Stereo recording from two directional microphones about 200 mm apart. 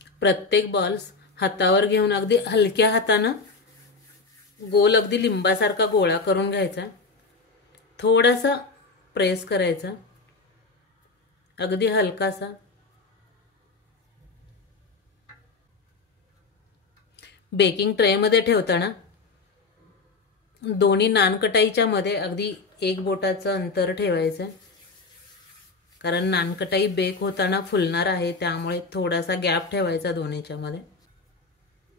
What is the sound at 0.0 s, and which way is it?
Speech, 60° left (ahead or behind).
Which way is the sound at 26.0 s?
60° left (ahead or behind).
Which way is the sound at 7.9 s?
60° left (ahead or behind).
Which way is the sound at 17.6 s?
55° left (ahead or behind).